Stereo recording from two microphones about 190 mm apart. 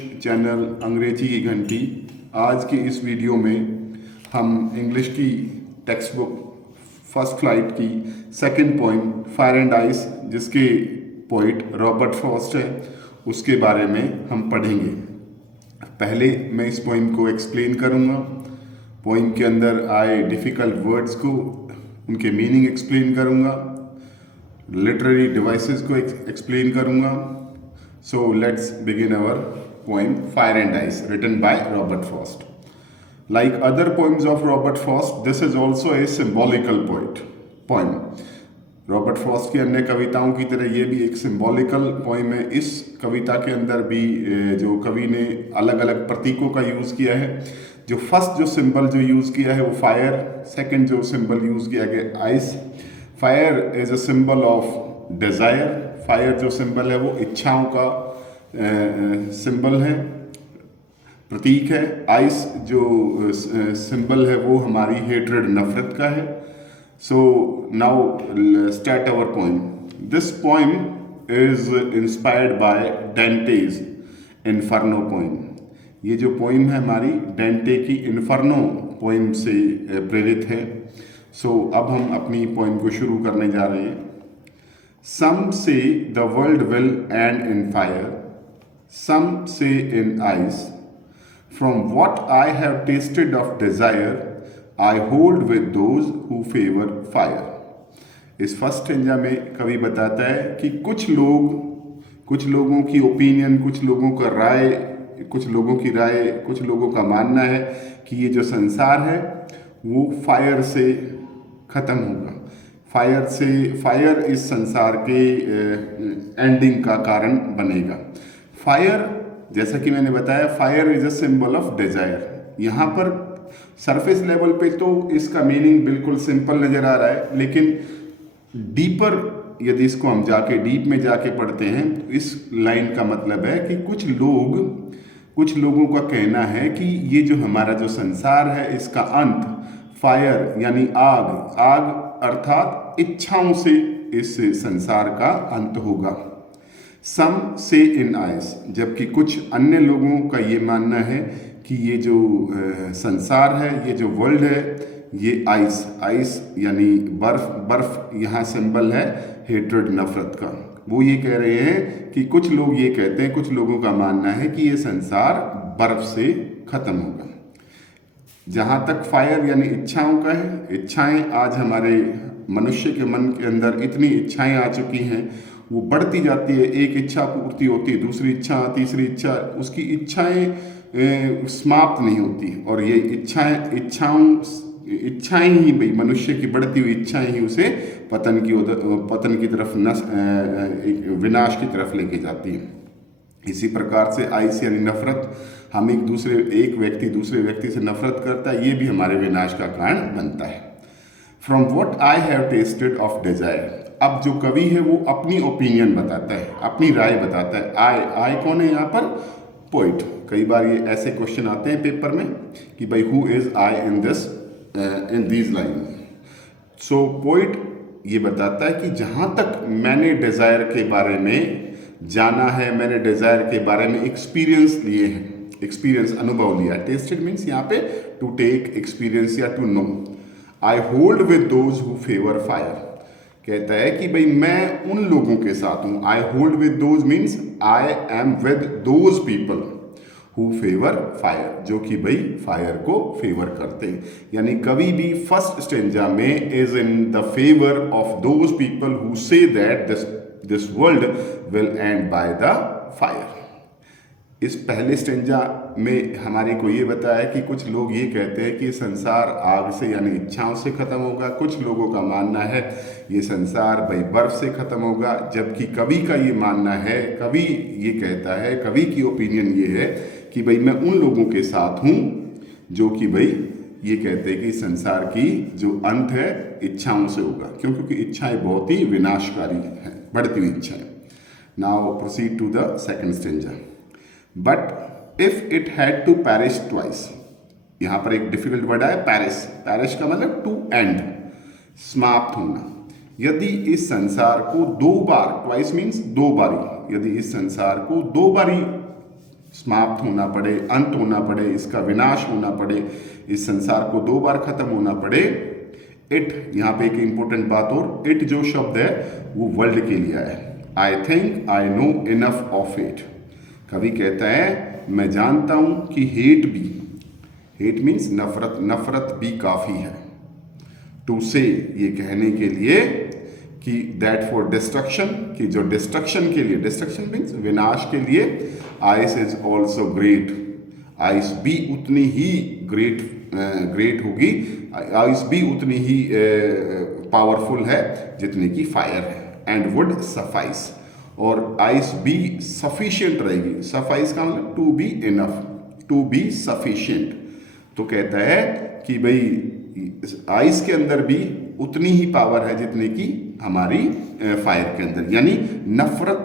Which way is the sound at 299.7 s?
60° right (ahead or behind).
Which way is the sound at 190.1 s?
60° right (ahead or behind).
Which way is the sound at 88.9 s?
60° right (ahead or behind).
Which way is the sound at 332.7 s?
60° right (ahead or behind).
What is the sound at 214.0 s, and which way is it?
A man's voice, 65° right (ahead or behind).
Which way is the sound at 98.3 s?
60° right (ahead or behind).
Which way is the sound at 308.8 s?
60° right (ahead or behind).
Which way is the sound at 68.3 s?
60° right (ahead or behind).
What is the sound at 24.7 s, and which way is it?
A man's voice, 60° right (ahead or behind).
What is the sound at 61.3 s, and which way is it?
A man's voice, 60° right (ahead or behind).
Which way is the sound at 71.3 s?
60° right (ahead or behind).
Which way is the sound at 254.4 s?
60° right (ahead or behind).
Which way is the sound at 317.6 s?
60° right (ahead or behind).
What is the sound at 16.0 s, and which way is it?
A man's voice, 60° right (ahead or behind).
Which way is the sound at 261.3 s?
60° right (ahead or behind).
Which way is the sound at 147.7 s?
60° right (ahead or behind).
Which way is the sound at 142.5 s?
60° right (ahead or behind).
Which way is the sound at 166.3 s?
60° right (ahead or behind).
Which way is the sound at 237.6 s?
60° right (ahead or behind).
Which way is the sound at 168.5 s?
60° right (ahead or behind).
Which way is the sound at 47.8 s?
60° right (ahead or behind).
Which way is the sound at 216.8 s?
60° right (ahead or behind).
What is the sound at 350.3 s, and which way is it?
A man's voice, 60° right (ahead or behind).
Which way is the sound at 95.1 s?
60° right (ahead or behind).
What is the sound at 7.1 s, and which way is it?
A man's voice, 60° right (ahead or behind).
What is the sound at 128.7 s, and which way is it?
A man's voice, 55° right (ahead or behind).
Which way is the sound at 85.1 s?
60° right (ahead or behind).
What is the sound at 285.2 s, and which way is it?
A man's voice, 60° right (ahead or behind).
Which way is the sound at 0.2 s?
60° right (ahead or behind).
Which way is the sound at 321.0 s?
60° right (ahead or behind).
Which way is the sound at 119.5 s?
60° right (ahead or behind).